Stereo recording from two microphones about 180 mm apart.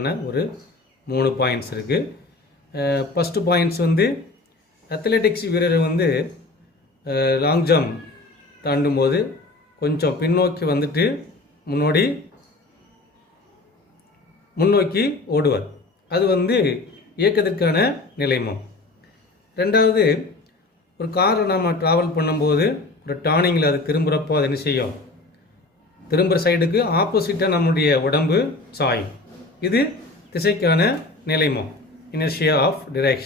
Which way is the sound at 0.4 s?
60° left (ahead or behind).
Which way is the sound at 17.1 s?
60° left (ahead or behind).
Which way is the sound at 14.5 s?
60° left (ahead or behind).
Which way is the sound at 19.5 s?
60° left (ahead or behind).